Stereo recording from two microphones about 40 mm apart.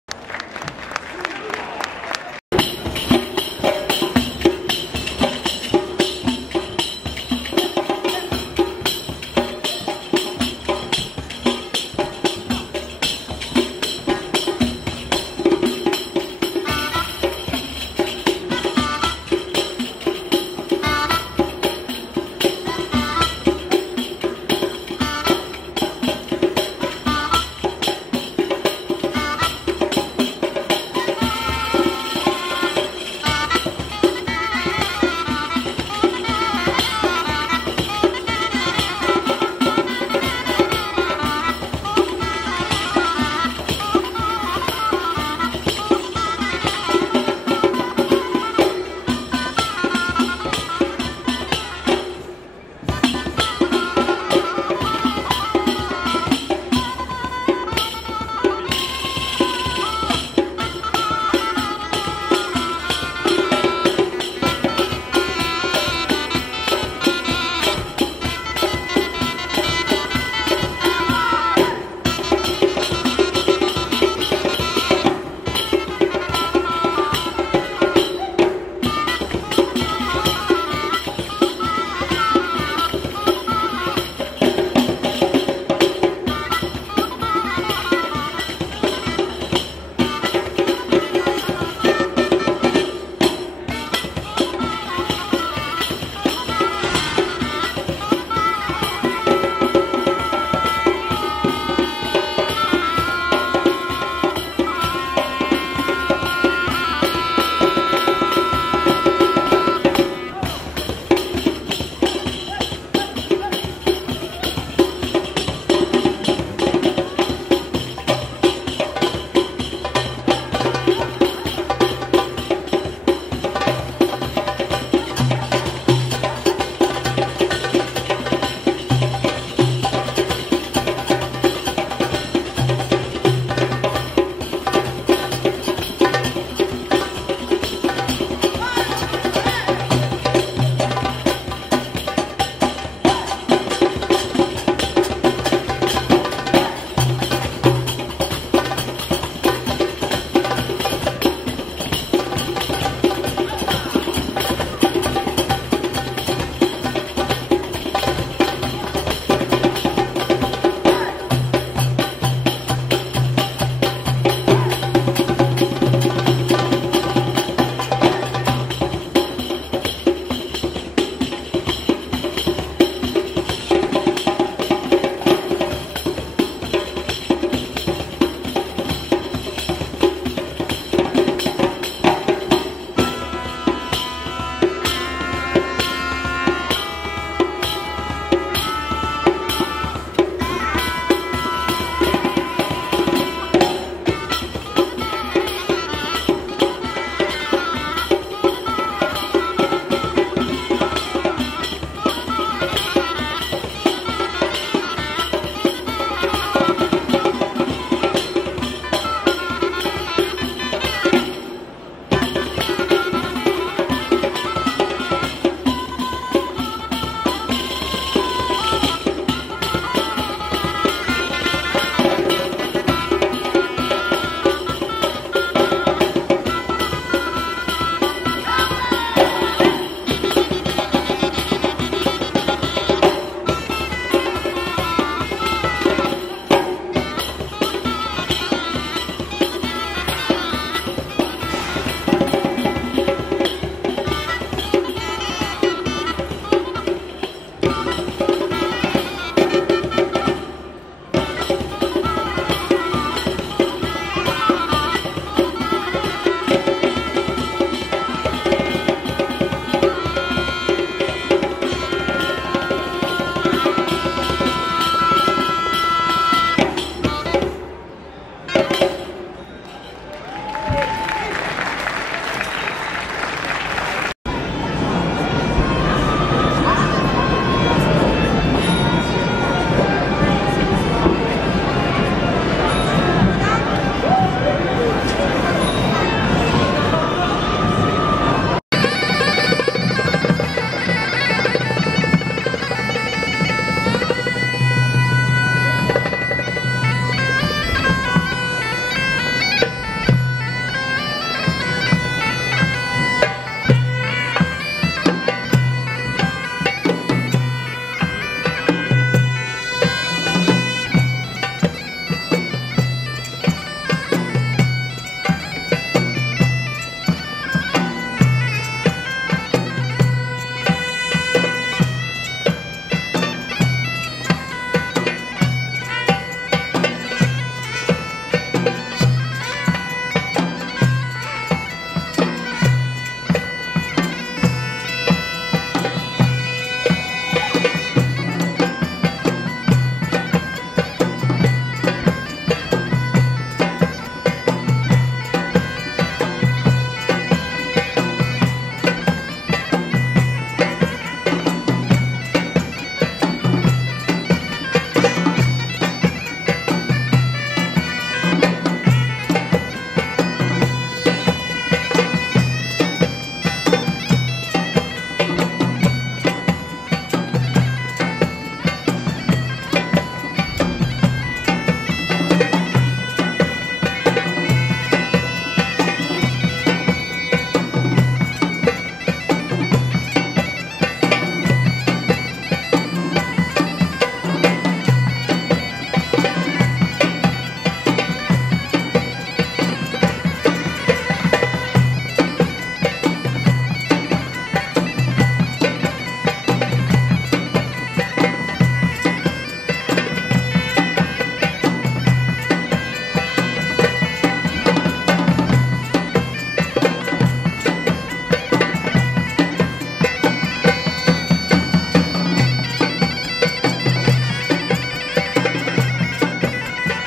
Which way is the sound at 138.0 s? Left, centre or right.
Left.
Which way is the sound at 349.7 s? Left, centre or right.
Centre.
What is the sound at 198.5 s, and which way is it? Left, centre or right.
Music, left.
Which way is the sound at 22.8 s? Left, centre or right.
Centre.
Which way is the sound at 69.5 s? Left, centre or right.
Centre.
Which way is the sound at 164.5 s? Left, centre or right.
Left.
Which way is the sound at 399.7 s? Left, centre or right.
Left.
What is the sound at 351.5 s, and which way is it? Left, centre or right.
Music, centre.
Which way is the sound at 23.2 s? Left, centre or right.
Centre.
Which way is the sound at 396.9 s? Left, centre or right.
Centre.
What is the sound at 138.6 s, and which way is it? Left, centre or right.
Music, centre.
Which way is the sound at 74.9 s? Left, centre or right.
Centre.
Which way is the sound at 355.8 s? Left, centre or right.
Centre.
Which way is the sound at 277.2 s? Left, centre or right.
Left.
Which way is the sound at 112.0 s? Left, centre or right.
Centre.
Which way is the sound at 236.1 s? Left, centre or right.
Left.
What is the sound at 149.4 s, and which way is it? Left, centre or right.
Music, centre.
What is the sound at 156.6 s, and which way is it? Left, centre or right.
Music, left.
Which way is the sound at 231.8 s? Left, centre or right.
Left.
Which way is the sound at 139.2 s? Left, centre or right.
Centre.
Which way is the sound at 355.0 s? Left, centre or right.
Centre.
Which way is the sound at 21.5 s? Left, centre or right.
Left.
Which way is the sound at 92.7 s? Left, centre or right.
Centre.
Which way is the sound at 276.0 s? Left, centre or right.
Left.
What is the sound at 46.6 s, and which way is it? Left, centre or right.
Music, centre.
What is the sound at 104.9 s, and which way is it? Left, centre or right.
Music, centre.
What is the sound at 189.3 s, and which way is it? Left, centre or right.
Music, centre.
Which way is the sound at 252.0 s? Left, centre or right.
Centre.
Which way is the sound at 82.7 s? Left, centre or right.
Left.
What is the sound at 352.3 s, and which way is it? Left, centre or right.
Bagpipes, centre.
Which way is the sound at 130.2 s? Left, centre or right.
Left.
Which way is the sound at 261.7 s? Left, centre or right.
Centre.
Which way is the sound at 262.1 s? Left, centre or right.
Centre.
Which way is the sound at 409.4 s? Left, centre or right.
Left.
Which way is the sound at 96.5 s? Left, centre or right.
Centre.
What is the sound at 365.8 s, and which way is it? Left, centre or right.
Bagpipes, left.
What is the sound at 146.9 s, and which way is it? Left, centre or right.
Music, left.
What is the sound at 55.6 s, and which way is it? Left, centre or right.
Music, centre.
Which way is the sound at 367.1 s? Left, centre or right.
Centre.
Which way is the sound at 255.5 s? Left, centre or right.
Centre.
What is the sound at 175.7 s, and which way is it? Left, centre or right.
Music, left.